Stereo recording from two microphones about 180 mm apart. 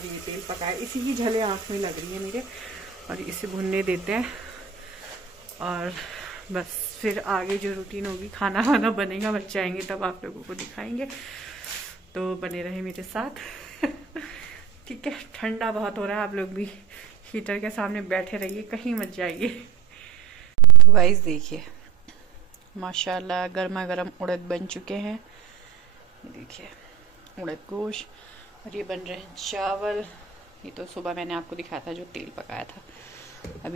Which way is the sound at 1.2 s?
30° right (ahead or behind).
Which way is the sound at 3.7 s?
5° right (ahead or behind).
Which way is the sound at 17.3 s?
5° left (ahead or behind).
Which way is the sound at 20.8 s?
Centre (ahead or behind).